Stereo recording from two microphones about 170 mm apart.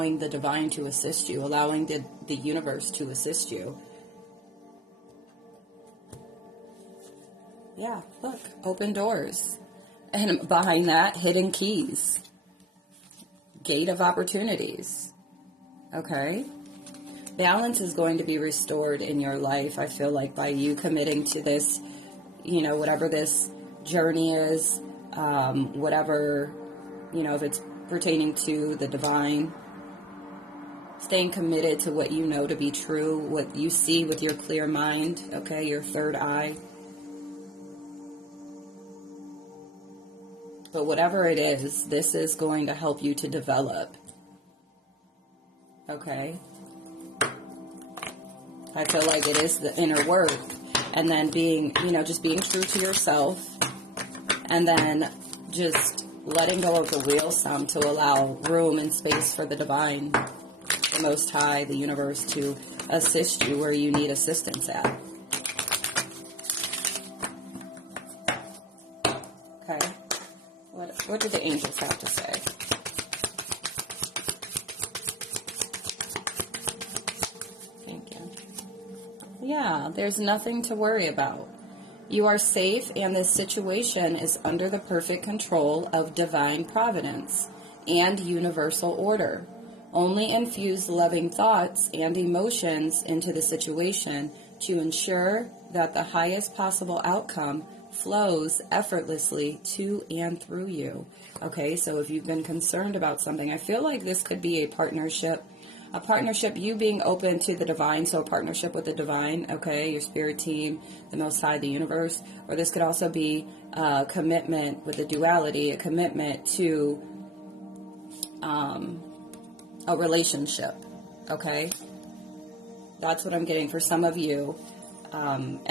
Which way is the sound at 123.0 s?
35° right (ahead or behind).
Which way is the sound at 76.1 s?
15° right (ahead or behind).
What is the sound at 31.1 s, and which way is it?
Speech, 30° right (ahead or behind).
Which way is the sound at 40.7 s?
35° right (ahead or behind).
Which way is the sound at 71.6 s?
15° right (ahead or behind).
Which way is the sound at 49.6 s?
35° right (ahead or behind).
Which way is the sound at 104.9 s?
35° right (ahead or behind).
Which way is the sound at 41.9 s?
30° right (ahead or behind).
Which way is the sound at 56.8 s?
35° right (ahead or behind).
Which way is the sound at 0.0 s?
35° right (ahead or behind).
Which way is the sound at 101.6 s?
40° right (ahead or behind).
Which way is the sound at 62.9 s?
35° right (ahead or behind).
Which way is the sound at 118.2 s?
30° right (ahead or behind).